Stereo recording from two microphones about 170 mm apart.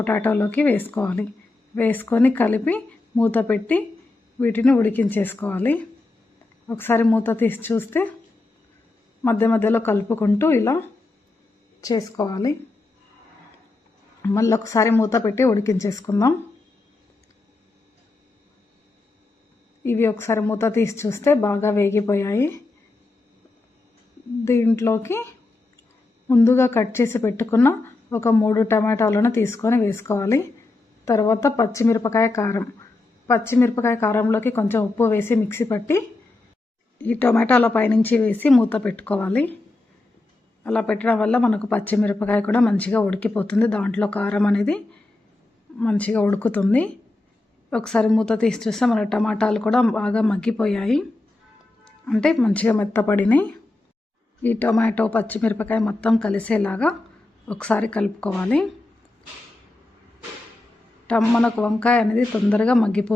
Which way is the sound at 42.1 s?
10° left (ahead or behind).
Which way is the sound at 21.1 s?
15° left (ahead or behind).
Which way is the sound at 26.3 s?
15° left (ahead or behind).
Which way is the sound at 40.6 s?
5° left (ahead or behind).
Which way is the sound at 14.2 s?
15° left (ahead or behind).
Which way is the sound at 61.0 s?
5° left (ahead or behind).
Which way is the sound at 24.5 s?
15° left (ahead or behind).